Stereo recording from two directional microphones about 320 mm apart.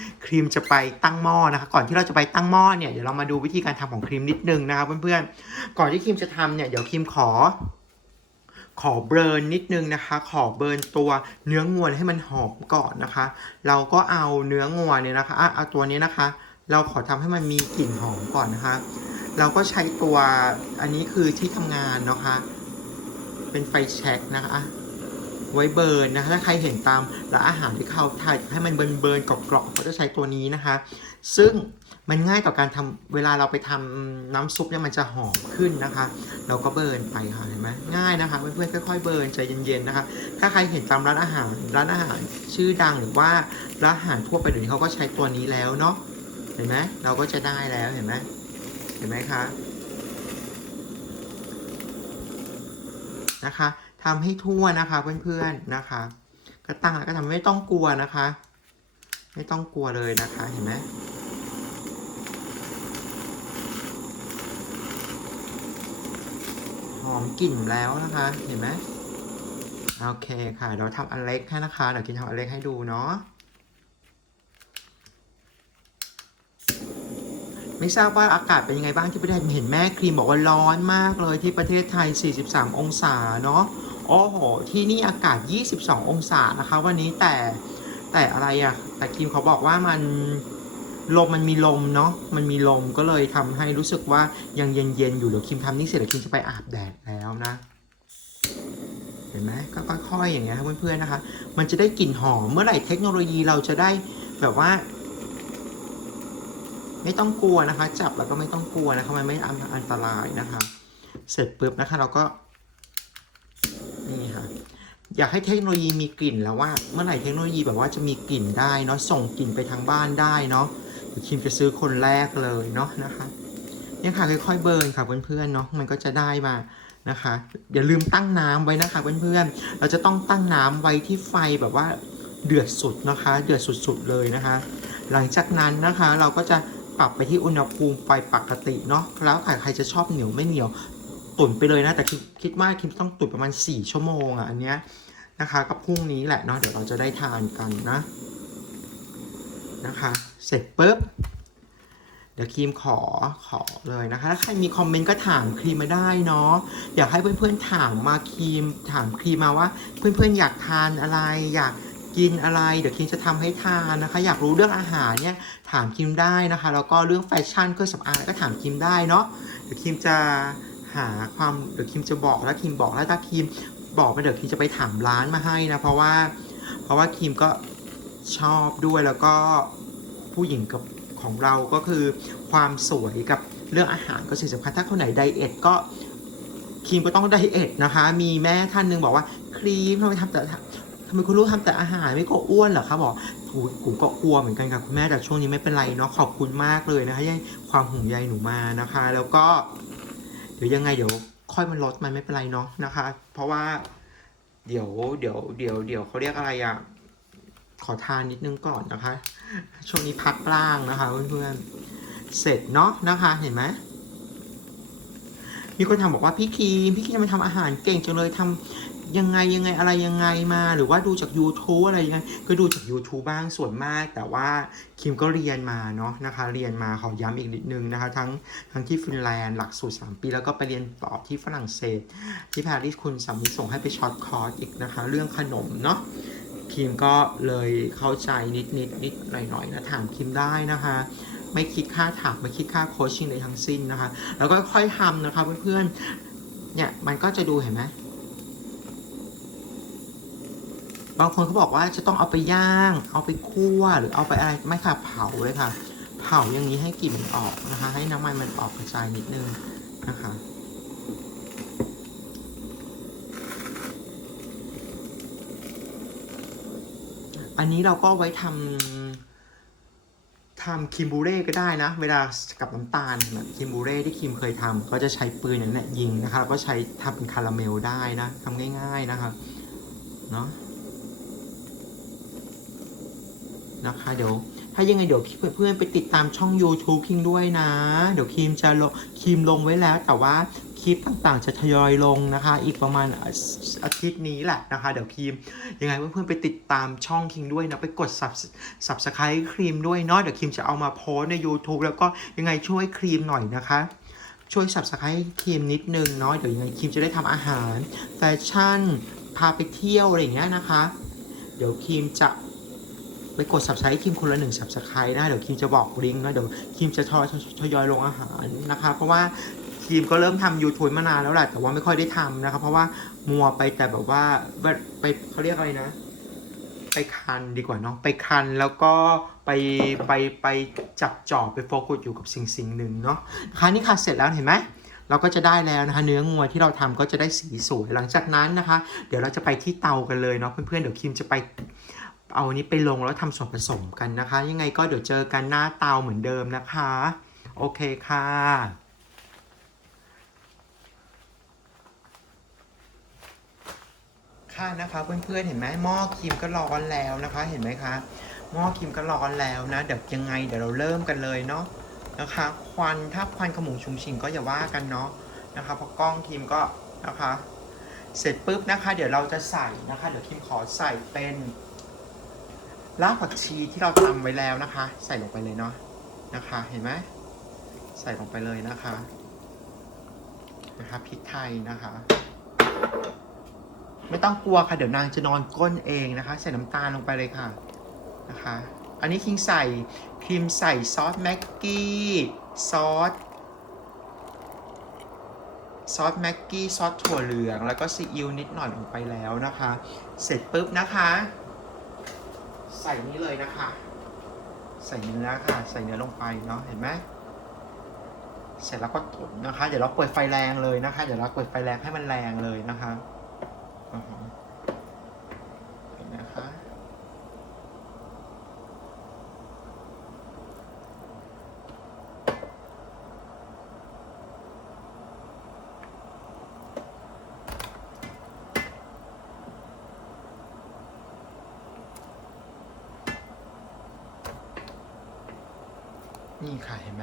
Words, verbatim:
ครีมจะไปตั้งหม้อนะคะก่อนที่เราจะไปตั้งหม้อเนี่ยเดี๋ยวเรามาดูวิธีการทำของครีมนิดนึงนะครับเพื่อนๆก่อนที่ครีมจะทำเนี่ยเดี๋ยวครีมขอขอเบิร์นนิดนึงนะคะขอเบิร์นตัวเนื้องัวให้มันหอมก่อนนะคะเราก็เอาเนื้องัวเนี่ยนะคะเอาตัวนี้นะคะเราขอทำให้มันมีกลิ่นหอมก่อนนะคะเราก็ใช้ตัวอันนี้คือที่ทำงานนะคะเป็นไฟแช็กนะคะไว้เบิร์นนะคะถ้าใครเห็นตามร้านอาหารที่เขาถ่ายให้มันเบิร์นเบิร์นกรอบๆก็จะใช้ตัวนี้นะคะซึ่งมันง่ายต่อการทำเวลาเราไปทำน้ำซุปเนี่ยมันจะหอมขึ้นนะคะเราก็เบิร์นไปค่ะเห็นไหมง่ายนะคะเพื่อนๆค่อยๆเบิร์นใจเย็นๆนะคะถ้าใครเห็นตามร้านอาหารร้านอาหารชื่อดังหรือว่าร้านอาหารทั่วไปเดี๋ยวนี้เขาก็ใช้ตัวนี้แล้วเนาะเห็นไหมเราก็จะได้แล้วเห็นไหมเห็นไหมคะนะคะทำให้ทั่วนะคะเพื่อนๆนะคะก็ตั้งแล้วก็ทำไม่ต้องกลัวนะคะไม่ต้องกลัวเลยนะคะเห็นไหมหอมกลิ่นแล้วนะคะเห็นไหมโอเคค่ะเราทำอันเล็กให้นะคะเดี๋ยวกินทำอันเล็กให้ดูเนาะไม่ทราบว่าอากาศเป็นยังไงบ้างที่ประเทศเห็นแม่ครีมบอกว่าร้อนมากเลยที่ประเทศไทยสี่สิบสามองศาเนาะโอ้โหที่นี่อากาศยี่สิบสององศานะคะวันนี้แต่แต่อะไรอะแต่ครีมเขาบอกว่ามันลมมันมีลมเนาะมันมีลมก็เลยทำให้รู้สึกว่ายังเย็นๆอยู่เดี๋ยวครีมทำนี่เสร็จแล้วครีมจะไปอาบแดดแล้วนะเห็นไหมก็ค่อยๆอย่างเงี้ยครับเพื่อนๆนะคะมันจะได้กลิ่นหอมเมื่อไหร่เทคโนโลยีเราจะได้แบบว่าไม่ต้องกลัวนะคะจับแล้วก็ไม่ต้องกลัวนะคะมันไม่อันตรายนะคะเสร็จปุ๊บนะคะเราก็นี่ค่ะอยากให้เทคโนโลยีมีกลิ่นแล้วว่าเมื่อไหร่เทคโนโลยีแบบว่าจะมีกลิ่นได้เนาะส่งกลิ่นไปทางบ้านได้เนาะเดี๋ยวคิมจะซื้อคนแรกเลยเนาะนะคะเนี่ยค่ะค่อยๆเบิร์นค่ะเพื่อนๆเนาะมันก็จะได้มานะคะอย่าลืมตั้งน้ำไว้นะคะเพื่อนๆเราจะต้องตั้งน้ำไว้ที่ไฟแบบว่าเดือดสุดนะคะเดือดสุดๆเลยนะคะหลังจากนั้นนะคะเราก็จะปรับไปที่อุณหภูมิไฟปกติเนาะแล้วใครจะชอบเหนียวไม่เหนียวตุ๋นไปเลยนะแต่คิดว่าคิมต้องตุ๋นประมาณสี่ชั่วโมงอ่ะอันเนี้ยนะคะก็พรุ่งนี้แหละเนาะเดี๋ยวเราจะได้ทานกันนะนะคะเสร็จปุ๊บเดี๋ยวครีมขอขอเลยนะคะถ้าใครมีคอมเมนต์ก็ถามครีมมาได้เนาะอยากให้เพื่อนๆถามมาครีมถามครีมมาว่าเพื่อนๆอยากทานอะไรอยากกินอะไรเดี๋ยวครีมจะทำให้ทานนะคะอยากรู้เรื่องอาหารเนี่ยถามครีมได้นะคะแล้วก็เรื่องแฟชั่นเครื่องสำอางก็ถามครีมได้เนาะเดี๋ยวครีมจะหาความเดี๋ยวครีมจะบอกแล้วครีมบอกแล้วถ้าครีมบอกไปเดี๋ยวครีมจะไปถามร้านมาให้นะเพราะว่าเพราะว่าครีมก็ชอบด้วยแล้วก็ผู้หญิงกับของเราก็คือความสวยกับเรื่องอาหารก็สิ่งสำคัญถ้าคนไหนไดเอทก็ครีมก็ต้องไดเอทนะคะมีแม่ท่านนึงบอกว่าครีมทำไมทำแต่ทำไมคุณลูกทำแต่อาหารไม่ก็อ้วนเหรอคะบอกกูก็กลัวเหมือนกันค่ะคุณแม่แต่ช่วงนี้ไม่เป็นไรเนาะขอบคุณมากเลยนะคะให้ความห่วงใยหนูมานะคะแล้วก็เดี๋ยวยังไงเดี๋ยวค่อยมันลดมันไม่เป็นไรเนาะนะคะเพราะว่าเดี๋ยวเดี๋ยวเดี๋ยวเดี๋ยวเขาเรียกอะไรอะขอทานนิดนึงก่อนนะคะช่วงนี้พักล่างนะคะเพื่อนๆเสร็จเนาะนะคะเห็นไหมมีคนถามบอกว่าพี่ครีมพี่ครีมมันทำอาหารเก่งจังเลยทำยังไงยังไงอะไรยังไงมาหรือว่าดูจาก YouTube อะไรยังไงก็ดูจาก YouTube บ้างส่วนมากแต่ว่าคิมก็เรียนมาเนาะนะคะเรียนมาขอย้ำอีกนิดนึงนะคะทั้งทั้งที่ฟินแลนด์หลักสูตรสามปีแล้วก็ไปเรียนต่อที่ฝรั่งเศส พี่แพรรี่คุณสามีส่งให้ไปช็อตคอร์สอีกนะคะเรื่องขนมเนาะคิมก็เลยเข้าใจนิดนิดนิดหน่อยหน่อยนะถามคิมได้นะคะไม่คิดค่าถักไม่คิดค่าโคชชิ่งเลยทั้งสิ้นนะคะแล้วก็ค่อยทำนะคะเพื่อนๆเนี่ยมันก็จะดูเห็นไหมบางคนเขาบอกว่าจะต้องเอาไปย่างเอาไปคั่วหรือเอาไปอะไรไม่ค่ะเผาเลยค่ะเผาอย่างนี้ให้กลิ่นมันออกนะคะให้น้ำมันมันออกกระจายนิดนึงนะคะอันนี้เราก็ไว้ทำทำคิมบูเร่ก็ได้นะเวลากับน้ำตาลแบบคิมบูเร่ที่คิมเคยทำก็จะใช้ปืนอย่างนี้ยิงนะคะก็ใช้ทำเป็นคาราเมลได้นะทำง่ายๆนะคะเนาะนะคะเดี๋ยวถ้ายังไงเดี๋ยวเพื่อนๆไปติดตามช่อง YouTube คิมด้วยนะเดี๋ยวคิมจะลงคิมลงไว้แล้วแต่ว่าคลิปต่างๆจะทยอยลงนะคะอีกประมาณอาทิตย์นี้แหละนะคะเดี๋ยวคิมยังไงเพื่อนๆไปติดตามช่องคิมด้วยนะไปกด Subscribe ครีมด้วยเนาะเดี๋ยวคิมจะเอามาโพสใน YouTube แล้วก็ยังไงช่วยครีมหน่อยนะคะช่วย Subscribe ครีมนิดนึงเนาะเดี๋ยวยังไงคิมจะได้ทำอาหารแฟชั่นพาไปเที่ยวอะไรอย่างเงี้ยนะคะเดี๋ยวคิมจะไปกด Subscribe คิมคนละหนึ่ง Subscribe นะเดี๋ยวคิมจะบอกลิงก์นะเดี๋ยวคิมจะทยอยทยอยลงอาหารนะคะเพราะว่าคิมก็เริ่มทำ YouTube มานานแล้วแหละแต่ว่าไม่ค่อยได้ทำนะครับเพราะว่ามัวไปแต่แบบว่าไปเขาเรียกอะไรนะไปคันดีกว่าเนาะไปคันแล้วก็ไปไปไปจับจ่อไปโฟกัสอยู่กับสิ่งสิ่งหนึ่งเนาะนะคะนี่ค่ะเสร็จแล้วเห็นไหมเราก็จะได้แล้วนะคะเนื้องัวที่เราทำก็จะได้สีสวยหลังจากนั้นนะคะเดี๋ยวเราจะไปที่เตากันเลยเนาะเพื่อนๆเดี๋ยวคิมจะไปเอาอันนี้ไปลงแล้วทำส่วนผสมกันนะคะยังไงก็เดี๋ยวเจอกันหน้าเตาเหมือนเดิมนะคะโอเคค่ะค่ะนะคะเพื่อนๆเห็นไหมหม้อคิมก็ร้อนแล้วนะคะเห็นไหมคะหม้อคิมก็ร้อนแล้วนะเดี๋ยวยังไงเดี๋ยวเราเริ่มกันเลยเนาะนะคะควันถ้าควันขมุงชุงชิงก็อย่าว่ากันเนาะนะคะเพราะกล้องคิมก็นะคะเสร็จปุ๊บนะคะเดี๋ยวเราจะใส่นะคะเดี๋ยวคิมขอใส่เป็นรากผักชีที่เราทำไว้แล้วนะคะใส่ลงไปเลยเนาะนะคะเห็นไหมใส่ลงไปเลยนะคะนะคะพริกไทยนะคะไม่ต้องกลัวค่ะเดี๋ยวนางจะนอนก้นเองนะคะใส่น้ำตาลลงไปเลยค่ะนะคะอันนี้คิมใส่ครีมใส่ซอสแม็กกี้ซอสซอสแม็กกี้ซอสถั่วเหลืองแล้วก็ซีอิ๊วนิดหน่อยลงไปแล้วนะคะเสร็จปุ๊บนะคะใส่นี้เลยนะคะใส่เนื้อค่ะใส่เนื้อลงไปเนาะเห็นไหมเสร็จแล้วก็ตุ๋นนะคะเดี๋ยวเราเปิดไฟแรงเลยนะคะเดี๋ยวเราเปิดไฟแรงให้มันแรงเลยนะคะเห็นนะคะนี่ค่ะเห็นไหม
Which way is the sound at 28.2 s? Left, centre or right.
Centre.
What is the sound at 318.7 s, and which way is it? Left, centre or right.
Speech, centre.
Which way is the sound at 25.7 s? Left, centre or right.
Centre.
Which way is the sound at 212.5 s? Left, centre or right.
Centre.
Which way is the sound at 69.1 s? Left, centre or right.
Centre.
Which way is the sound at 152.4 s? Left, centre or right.
Centre.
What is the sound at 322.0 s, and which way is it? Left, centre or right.
Speech, centre.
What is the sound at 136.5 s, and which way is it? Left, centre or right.
Speech, centre.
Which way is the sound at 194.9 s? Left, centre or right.
Centre.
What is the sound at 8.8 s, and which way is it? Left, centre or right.
Speech, centre.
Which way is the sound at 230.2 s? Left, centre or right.
Centre.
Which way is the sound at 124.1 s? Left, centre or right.
Centre.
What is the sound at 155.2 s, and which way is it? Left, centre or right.
Speech, centre.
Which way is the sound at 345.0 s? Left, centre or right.
Centre.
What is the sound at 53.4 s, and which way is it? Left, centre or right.
Speech, centre.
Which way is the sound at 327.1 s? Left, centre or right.
Centre.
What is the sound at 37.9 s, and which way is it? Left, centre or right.
Speech, centre.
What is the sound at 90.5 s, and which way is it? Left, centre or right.
Insect, centre.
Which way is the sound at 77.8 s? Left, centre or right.
Centre.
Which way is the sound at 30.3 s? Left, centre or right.
Centre.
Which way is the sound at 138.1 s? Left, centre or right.
Centre.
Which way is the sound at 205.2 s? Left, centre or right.
Centre.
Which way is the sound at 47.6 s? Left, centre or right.
Centre.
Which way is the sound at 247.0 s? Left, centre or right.
Centre.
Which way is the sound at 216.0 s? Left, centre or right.
Centre.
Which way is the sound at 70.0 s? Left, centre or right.
Centre.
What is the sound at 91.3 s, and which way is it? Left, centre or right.
Speech, centre.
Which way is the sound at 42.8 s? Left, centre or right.
Centre.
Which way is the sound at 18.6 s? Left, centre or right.
Centre.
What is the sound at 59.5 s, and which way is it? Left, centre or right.
Speech, centre.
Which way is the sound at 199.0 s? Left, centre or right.
Centre.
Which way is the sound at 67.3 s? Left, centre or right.
Centre.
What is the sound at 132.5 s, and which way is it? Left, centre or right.
Speech, centre.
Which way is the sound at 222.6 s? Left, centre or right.
Centre.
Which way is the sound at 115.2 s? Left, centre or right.
Centre.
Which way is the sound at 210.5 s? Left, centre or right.
Centre.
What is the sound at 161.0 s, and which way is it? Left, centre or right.
Speech, centre.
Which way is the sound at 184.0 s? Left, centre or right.
Centre.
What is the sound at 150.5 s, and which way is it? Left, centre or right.
Speech, centre.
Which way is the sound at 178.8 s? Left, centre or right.
Centre.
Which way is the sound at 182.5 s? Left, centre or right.
Centre.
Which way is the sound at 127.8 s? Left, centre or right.
Centre.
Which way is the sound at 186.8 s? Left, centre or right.
Centre.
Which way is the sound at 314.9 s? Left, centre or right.
Centre.